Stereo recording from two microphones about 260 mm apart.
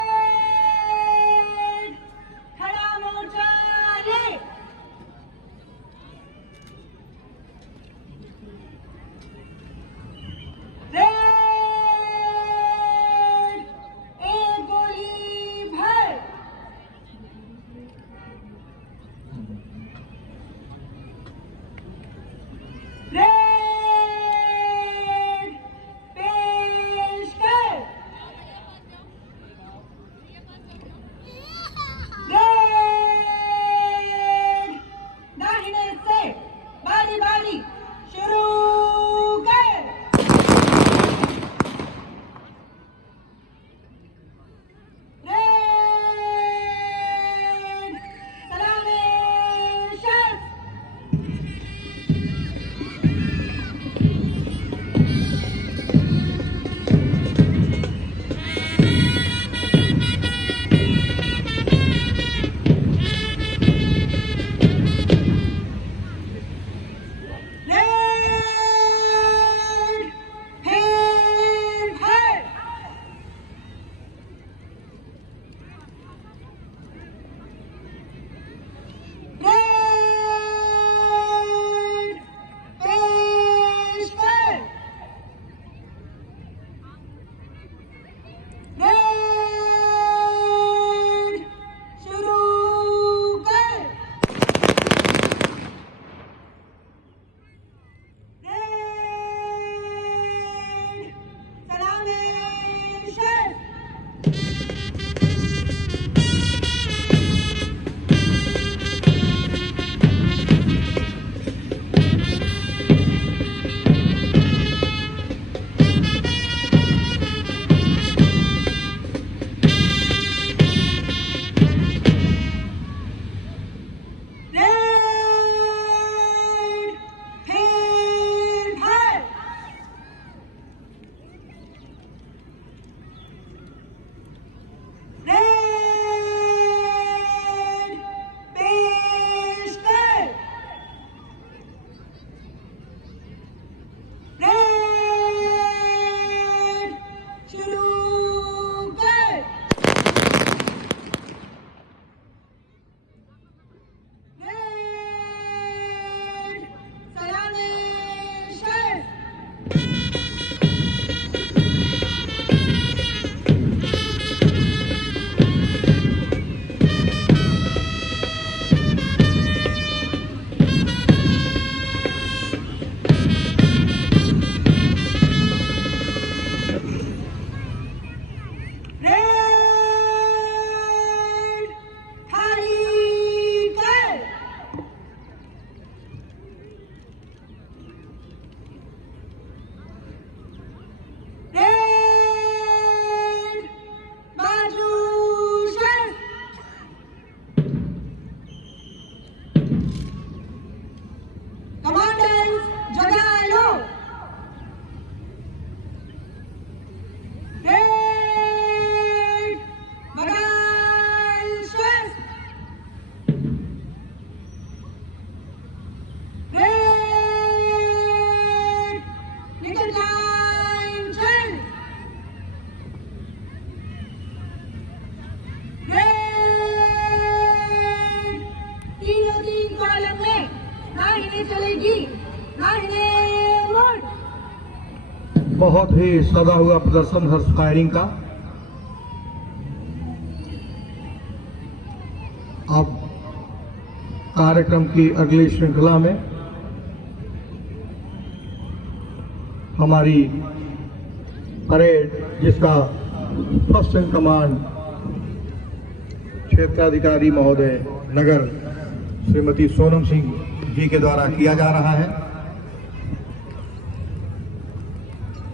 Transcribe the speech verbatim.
बहुत ही सदा हुआ प्रदर्शन हर्ष फायरिंग का। अब कार्यक्रम की अगली श्रृंखला में हमारी परेड, जिसका फर्स्ट इन कमांड क्षेत्राधिकारी महोदय नगर श्रीमती सोनम सिंह जी के द्वारा किया जा रहा है।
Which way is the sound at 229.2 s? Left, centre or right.
Left.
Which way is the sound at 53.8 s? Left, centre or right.
Right.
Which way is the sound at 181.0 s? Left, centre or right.
Left.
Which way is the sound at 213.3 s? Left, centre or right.
Centre.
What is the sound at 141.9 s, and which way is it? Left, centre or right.
Vehicle, centre.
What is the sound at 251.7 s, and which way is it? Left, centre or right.
A man's voice, left.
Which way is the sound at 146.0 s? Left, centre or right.
Right.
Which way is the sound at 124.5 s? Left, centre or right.
Right.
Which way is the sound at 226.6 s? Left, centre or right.
Centre.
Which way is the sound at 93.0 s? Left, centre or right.
Centre.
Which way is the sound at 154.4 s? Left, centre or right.
Centre.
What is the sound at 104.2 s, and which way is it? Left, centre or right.
Music, centre.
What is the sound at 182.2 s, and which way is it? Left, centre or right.
Child singing, right.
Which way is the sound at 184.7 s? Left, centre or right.
Right.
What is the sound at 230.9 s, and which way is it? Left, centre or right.
Vehicle, left.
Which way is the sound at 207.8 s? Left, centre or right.
Left.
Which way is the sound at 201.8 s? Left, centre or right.
Right.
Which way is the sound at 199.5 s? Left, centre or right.
Centre.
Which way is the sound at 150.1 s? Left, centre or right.
Centre.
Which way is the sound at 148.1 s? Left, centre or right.
Centre.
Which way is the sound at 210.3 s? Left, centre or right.
Left.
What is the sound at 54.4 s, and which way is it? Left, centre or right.
Music, right.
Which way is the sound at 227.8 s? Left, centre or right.
Centre.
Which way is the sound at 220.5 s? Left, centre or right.
Centre.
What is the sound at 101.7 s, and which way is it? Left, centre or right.
Child singing, right.